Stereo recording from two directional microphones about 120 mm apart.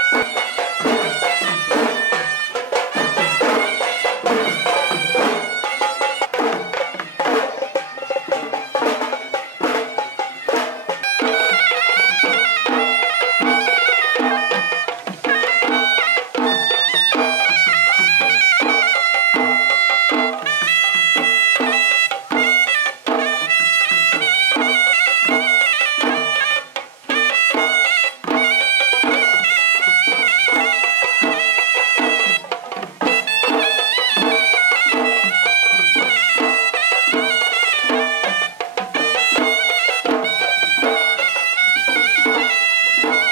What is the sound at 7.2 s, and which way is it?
Music, 30° left (ahead or behind).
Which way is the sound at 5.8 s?
15° left (ahead or behind).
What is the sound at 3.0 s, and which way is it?
Music, 30° left (ahead or behind).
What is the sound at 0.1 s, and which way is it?
Bagpipes, 15° left (ahead or behind).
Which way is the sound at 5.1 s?
25° left (ahead or behind).